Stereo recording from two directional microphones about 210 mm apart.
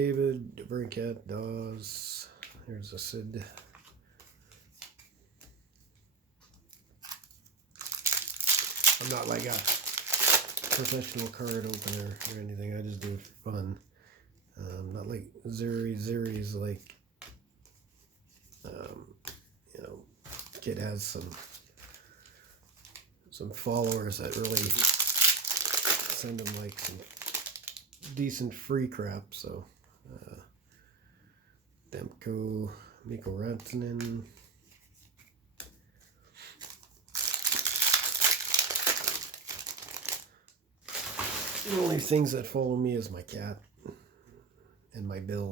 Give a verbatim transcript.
David, Brinket, Dawes. Here's a Sid. I'm not like a professional card opener or anything. I just do it for fun. Um, not like Zuri. Zuri's like, um, you know, kid has some some followers that really send him like some decent free crap. So, uh, Demko, Mikko Rantanen. The only things that follow me is my cat and my bill.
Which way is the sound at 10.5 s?
15° right (ahead or behind).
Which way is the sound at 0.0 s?
50° right (ahead or behind).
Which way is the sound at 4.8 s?
5° right (ahead or behind).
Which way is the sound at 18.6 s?
50° right (ahead or behind).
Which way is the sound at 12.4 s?
45° right (ahead or behind).